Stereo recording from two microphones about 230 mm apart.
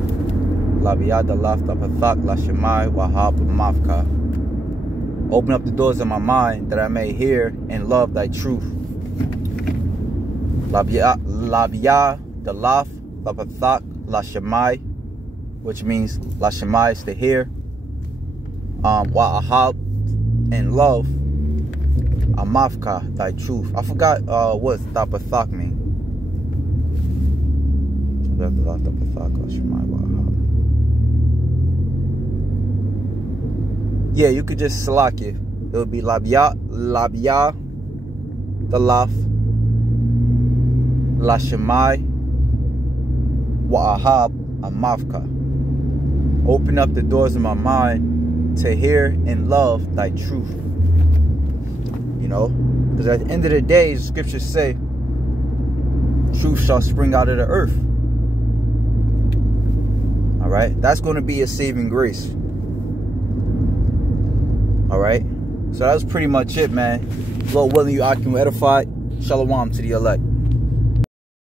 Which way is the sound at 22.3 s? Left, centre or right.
Centre.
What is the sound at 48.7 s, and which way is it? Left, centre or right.
Speech, centre.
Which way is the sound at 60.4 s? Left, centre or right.
Centre.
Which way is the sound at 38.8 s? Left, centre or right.
Centre.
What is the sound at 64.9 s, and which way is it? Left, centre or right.
Speech, centre.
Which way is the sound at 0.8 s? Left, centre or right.
Centre.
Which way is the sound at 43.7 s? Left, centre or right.
Centre.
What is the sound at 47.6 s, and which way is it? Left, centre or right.
Vehicle, centre.